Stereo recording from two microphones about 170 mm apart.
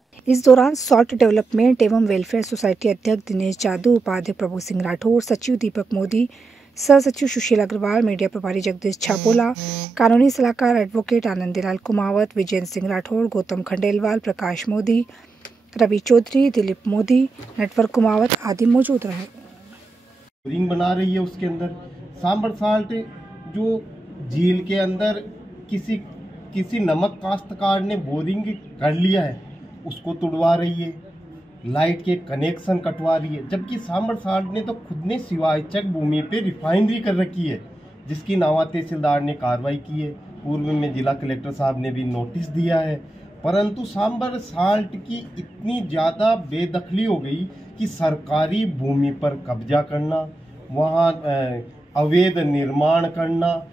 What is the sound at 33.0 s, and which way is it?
A man's voice, 30° left (ahead or behind).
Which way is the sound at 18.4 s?
15° right (ahead or behind).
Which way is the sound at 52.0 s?
Centre (ahead or behind).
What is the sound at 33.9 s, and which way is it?
Speech, 5° left (ahead or behind).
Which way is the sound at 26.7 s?
5° left (ahead or behind).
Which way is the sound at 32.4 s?
30° left (ahead or behind).